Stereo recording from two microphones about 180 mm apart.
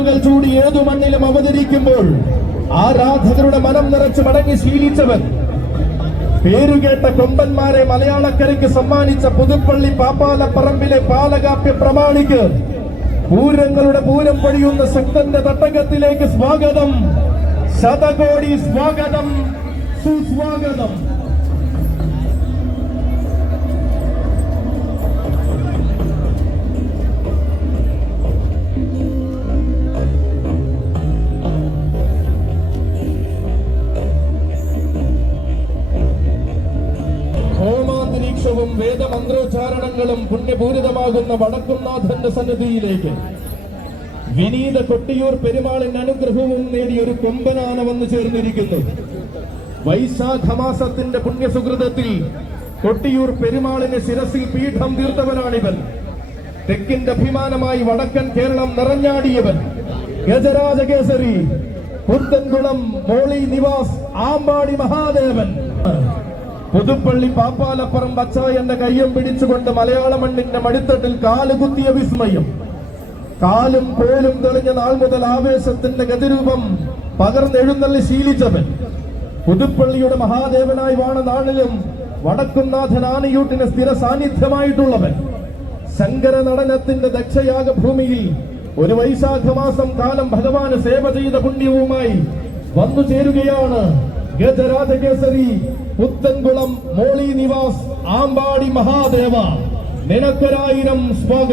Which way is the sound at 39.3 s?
30° right (ahead or behind).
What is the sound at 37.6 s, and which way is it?
Music, 30° right (ahead or behind).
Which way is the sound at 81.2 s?
20° left (ahead or behind).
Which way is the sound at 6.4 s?
15° left (ahead or behind).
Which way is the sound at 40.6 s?
30° right (ahead or behind).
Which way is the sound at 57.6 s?
10° left (ahead or behind).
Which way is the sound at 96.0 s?
20° right (ahead or behind).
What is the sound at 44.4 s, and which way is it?
A man's voice, 35° right (ahead or behind).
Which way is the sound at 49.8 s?
25° right (ahead or behind).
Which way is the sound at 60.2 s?
15° left (ahead or behind).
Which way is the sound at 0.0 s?
25° left (ahead or behind).